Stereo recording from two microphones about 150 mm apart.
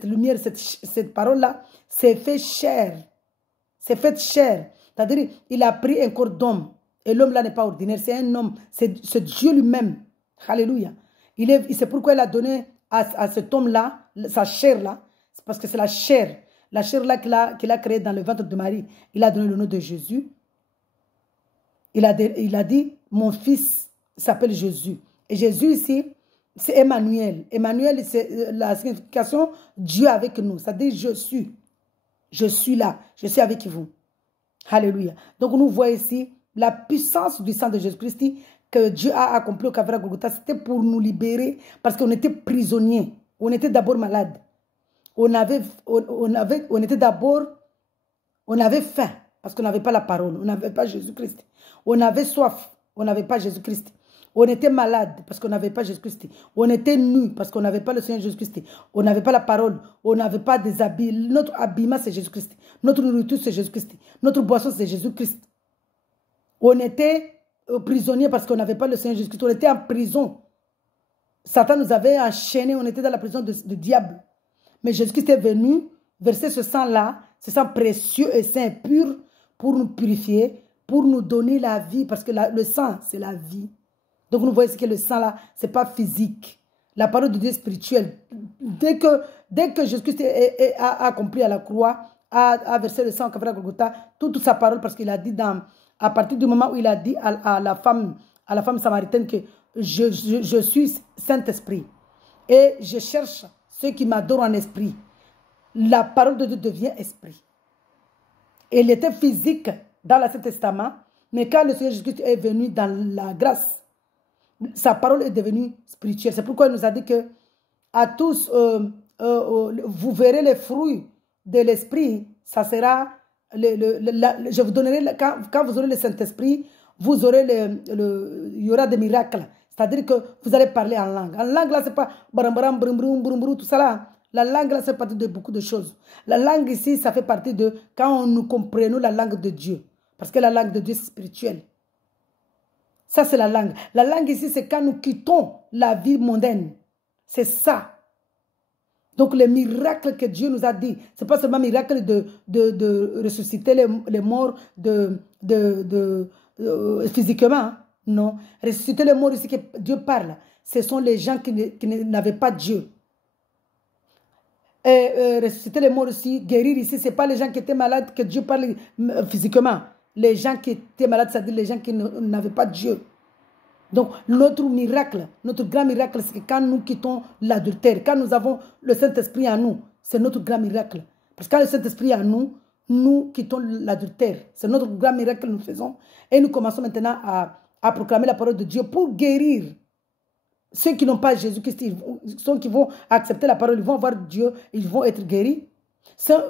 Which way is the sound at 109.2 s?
10° right (ahead or behind).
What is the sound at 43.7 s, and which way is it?
A woman's voice, 15° right (ahead or behind).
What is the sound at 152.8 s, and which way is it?
A woman's voice, 15° right (ahead or behind).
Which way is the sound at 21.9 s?
10° right (ahead or behind).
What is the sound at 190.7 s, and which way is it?
A woman's voice, 15° right (ahead or behind).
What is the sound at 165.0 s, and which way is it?
Speech, 15° right (ahead or behind).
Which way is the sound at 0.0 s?
15° right (ahead or behind).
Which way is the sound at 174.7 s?
15° right (ahead or behind).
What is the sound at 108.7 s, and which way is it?
A woman's voice, 15° right (ahead or behind).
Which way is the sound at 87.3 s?
15° right (ahead or behind).